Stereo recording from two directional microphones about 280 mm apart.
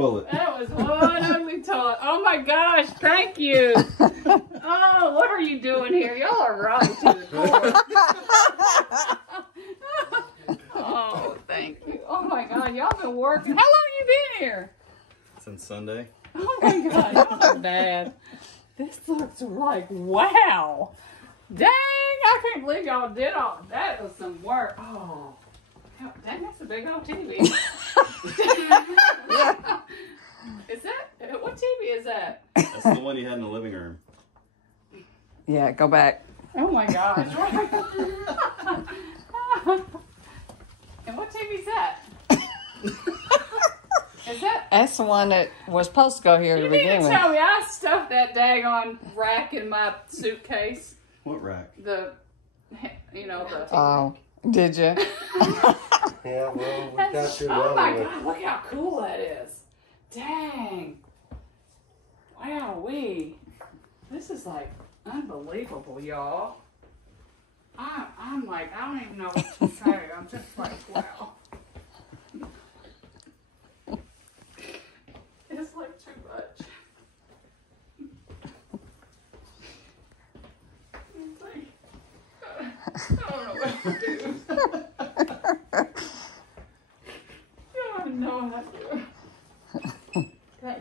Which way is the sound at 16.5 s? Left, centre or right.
Left.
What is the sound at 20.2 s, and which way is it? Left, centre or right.
Speech, left.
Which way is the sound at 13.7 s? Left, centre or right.
Left.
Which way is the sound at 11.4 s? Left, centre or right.
Left.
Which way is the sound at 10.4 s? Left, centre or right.
Left.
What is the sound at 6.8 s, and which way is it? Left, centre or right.
Speech, centre.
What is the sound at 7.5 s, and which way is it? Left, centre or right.
Snicker, centre.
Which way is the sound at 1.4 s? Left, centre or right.
Centre.